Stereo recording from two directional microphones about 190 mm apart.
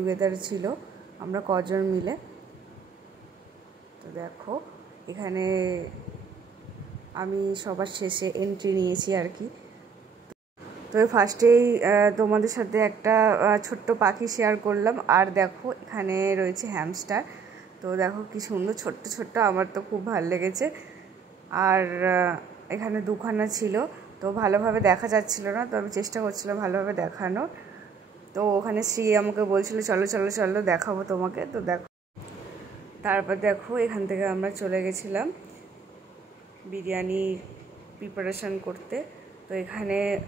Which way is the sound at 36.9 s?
5° right (ahead or behind).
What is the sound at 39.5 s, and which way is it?
Speech, 5° right (ahead or behind).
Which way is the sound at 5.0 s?
20° right (ahead or behind).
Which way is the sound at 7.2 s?
25° right (ahead or behind).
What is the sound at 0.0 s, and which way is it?
A woman's voice, 20° right (ahead or behind).